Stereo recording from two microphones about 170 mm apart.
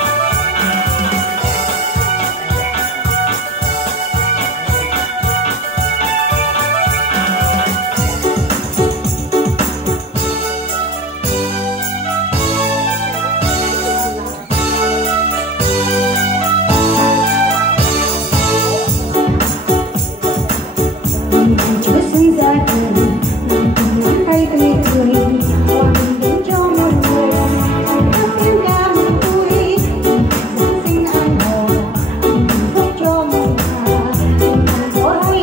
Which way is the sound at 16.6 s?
35° left (ahead or behind).